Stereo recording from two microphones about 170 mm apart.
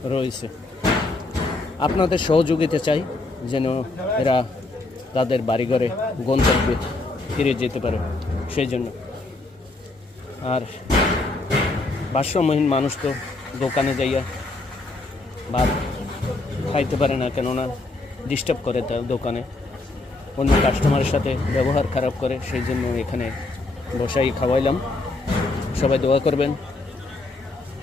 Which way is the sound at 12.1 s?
35° left (ahead or behind).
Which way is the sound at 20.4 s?
40° left (ahead or behind).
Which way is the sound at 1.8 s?
25° left (ahead or behind).